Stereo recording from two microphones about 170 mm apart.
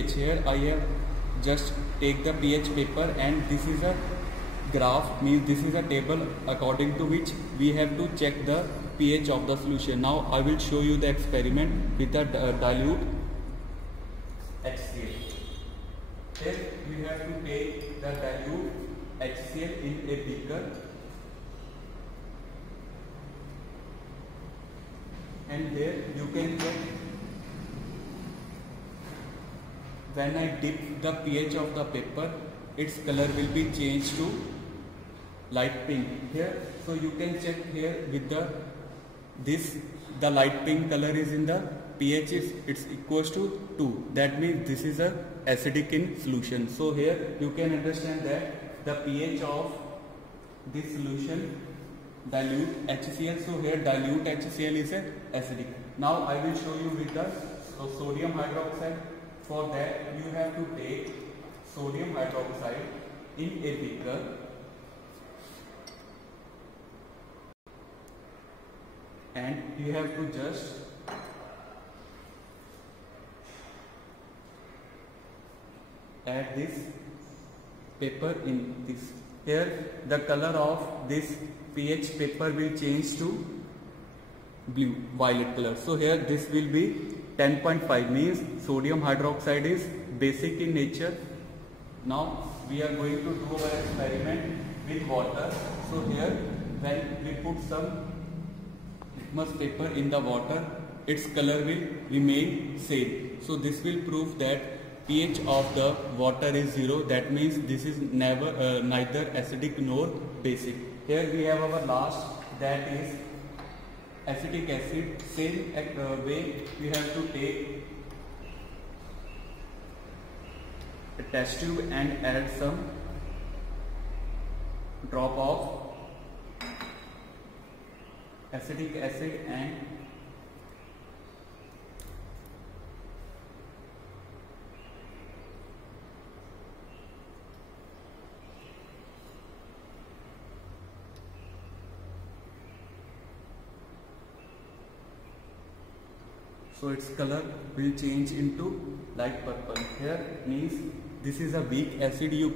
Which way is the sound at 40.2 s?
45° right (ahead or behind).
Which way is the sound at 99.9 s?
35° right (ahead or behind).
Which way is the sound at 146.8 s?
15° right (ahead or behind).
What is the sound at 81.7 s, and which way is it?
A man's voice, 15° right (ahead or behind).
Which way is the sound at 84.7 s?
30° right (ahead or behind).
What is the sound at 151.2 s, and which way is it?
A man's voice, 10° right (ahead or behind).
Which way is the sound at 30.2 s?
25° right (ahead or behind).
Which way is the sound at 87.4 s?
15° right (ahead or behind).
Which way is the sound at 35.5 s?
35° right (ahead or behind).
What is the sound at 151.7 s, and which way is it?
A man's voice, 25° right (ahead or behind).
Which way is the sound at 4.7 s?
35° right (ahead or behind).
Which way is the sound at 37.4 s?
30° right (ahead or behind).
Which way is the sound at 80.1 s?
15° right (ahead or behind).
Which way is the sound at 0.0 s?
35° right (ahead or behind).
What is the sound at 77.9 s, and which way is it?
A man's voice, 30° right (ahead or behind).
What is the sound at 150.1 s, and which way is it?
Cutlery, centre (ahead or behind).